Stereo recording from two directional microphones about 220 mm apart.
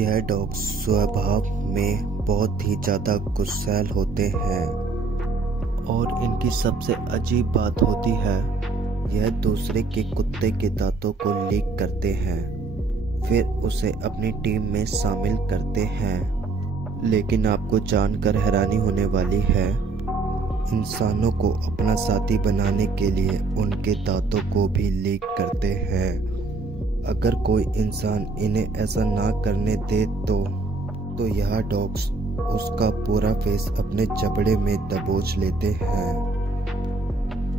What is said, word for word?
यह डॉग स्वभाव में बहुत ही ज़्यादा गुस्सैल होते हैं और इनकी सबसे अजीब बात होती है, यह दूसरे के कुत्ते के दांतों को लीक करते हैं, फिर उसे अपनी टीम में शामिल करते हैं। लेकिन आपको जानकर हैरानी होने वाली है, इंसानों को अपना साथी बनाने के लिए उनके दांतों को भी लीक करते हैं। अगर कोई इंसान इन्हें ऐसा ना करने दे तो तो यह डॉग्स उसका पूरा फेस अपने जबड़े में दबोच लेते हैं।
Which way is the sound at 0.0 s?
40° right (ahead or behind).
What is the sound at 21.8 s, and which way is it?
Speech, 45° right (ahead or behind).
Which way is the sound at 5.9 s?
45° right (ahead or behind).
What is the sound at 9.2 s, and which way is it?
Speech, 45° right (ahead or behind).